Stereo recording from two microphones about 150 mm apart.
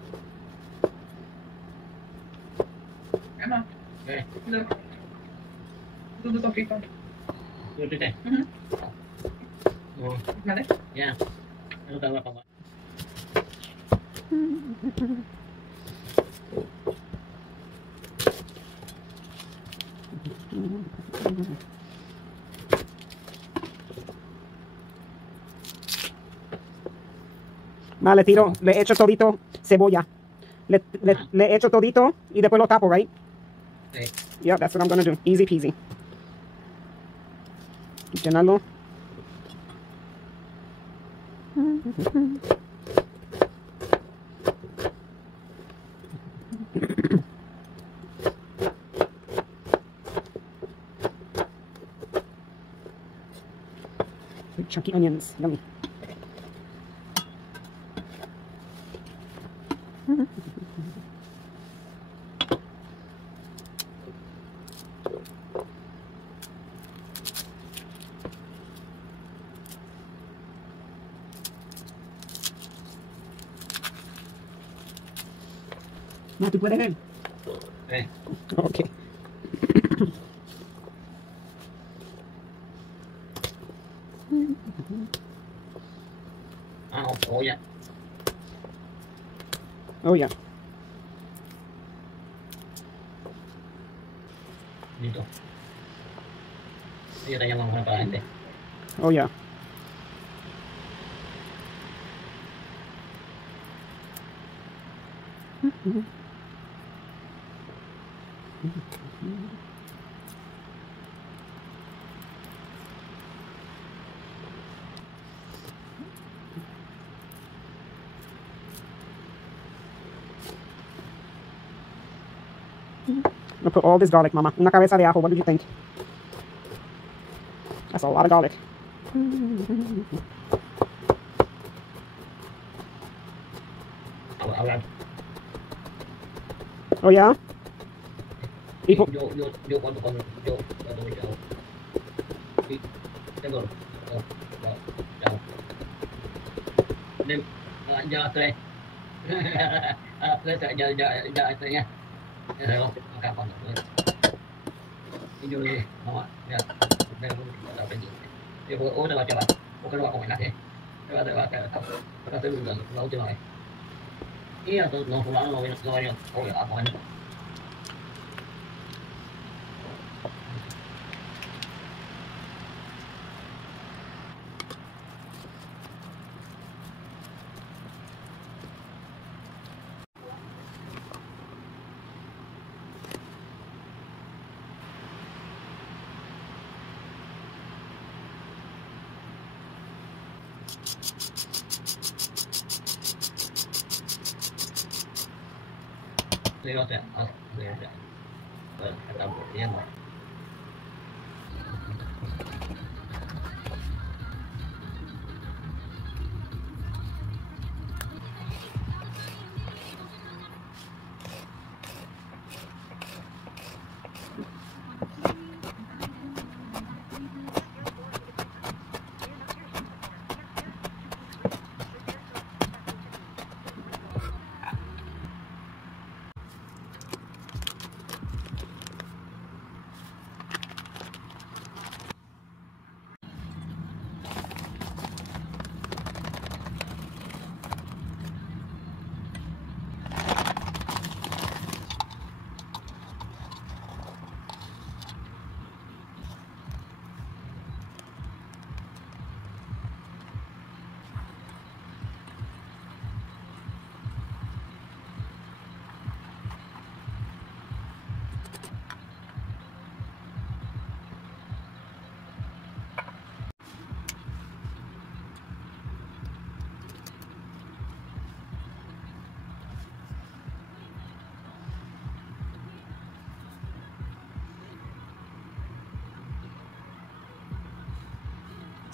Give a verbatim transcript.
Ano? Okay. Look. Do the topic on. Do it eh? Mhm. Oh. Vale? Ya. Ano tawa pa ba? Ma, le tiro, le echo todito cebolla. Le, le, le echo todito y después lo tapo, right? Sí. Yeah, that's what I'm gonna do. Easy peasy. Llenarlo. Chunky onions, yummy. No, ¿tú puedes ver? Sí. Ok. Ah, oh yeah. Oh yeah. Dito. Dito tayo mga para hindi. Oh yeah. Mm-hmm. I'm gonna put all this garlic, Mama. Una cabeza de ajo. What do you think? That's a lot of garlic. Oh yeah. Yo, yo, yo, cuando, cuando, yo, cuando me quedo. Sí, tengo. Oh, oh, ya. Then, uh, ya tres. Ah, tres, ya, ya, ya, tres, ya. Ya, ya, acá cuando. Y yo le, no, ya, me lo voy a pendiente. Yo puedo, o te va a llevar, o que lo va a comer la gente. Te va, te va a quedar, te va a hacer la última vez. Y entonces, no, fulano, no, no, no, no, a comer. Đây nó sẽ ở đây sẽ ở tầm của em rồi.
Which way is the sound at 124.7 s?
10° left (ahead or behind).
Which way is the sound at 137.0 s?
30° left (ahead or behind).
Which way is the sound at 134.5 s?
90° right.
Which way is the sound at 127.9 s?
30° left (ahead or behind).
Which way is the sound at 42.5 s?
25° left (ahead or behind).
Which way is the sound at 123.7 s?
10° left (ahead or behind).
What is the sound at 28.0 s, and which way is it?
Speech, 10° left (ahead or behind).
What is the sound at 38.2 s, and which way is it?
Speech, centre (ahead or behind).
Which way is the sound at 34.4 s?
10° left (ahead or behind).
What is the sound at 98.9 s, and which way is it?
Speech, 10° left (ahead or behind).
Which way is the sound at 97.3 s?
80° right.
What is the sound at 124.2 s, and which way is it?
Speech, centre (ahead or behind).